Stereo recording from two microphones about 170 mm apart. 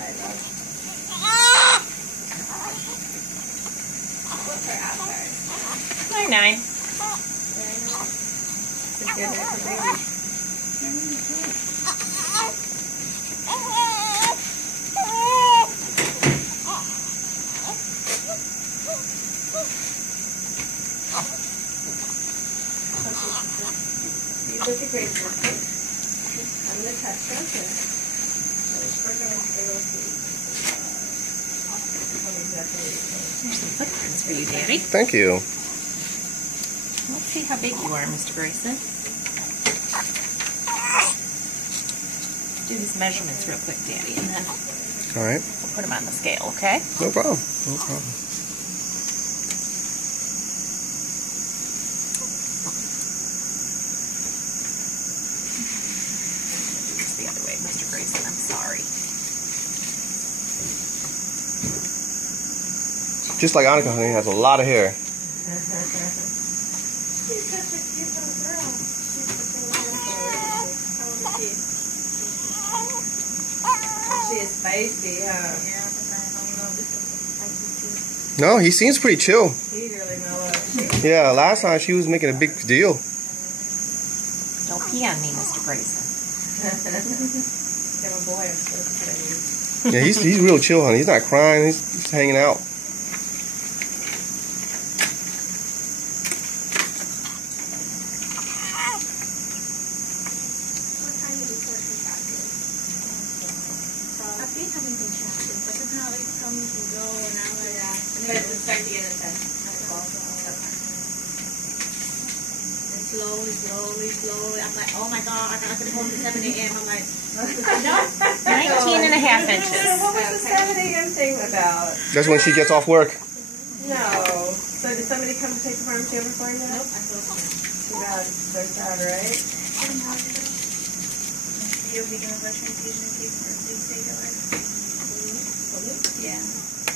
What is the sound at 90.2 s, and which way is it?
Speech, 10° right (ahead or behind).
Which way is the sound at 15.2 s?
15° left (ahead or behind).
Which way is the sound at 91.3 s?
10° right (ahead or behind).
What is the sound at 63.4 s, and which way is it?
Speech, 15° right (ahead or behind).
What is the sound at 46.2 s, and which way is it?
Speech, 5° right (ahead or behind).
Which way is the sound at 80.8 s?
15° right (ahead or behind).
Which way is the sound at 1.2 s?
20° left (ahead or behind).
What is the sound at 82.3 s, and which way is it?
Speech, centre (ahead or behind).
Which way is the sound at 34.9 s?
10° left (ahead or behind).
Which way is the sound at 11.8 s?
15° left (ahead or behind).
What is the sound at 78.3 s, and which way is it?
Speech, 5° left (ahead or behind).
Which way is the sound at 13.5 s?
15° left (ahead or behind).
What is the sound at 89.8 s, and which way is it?
Speech, centre (ahead or behind).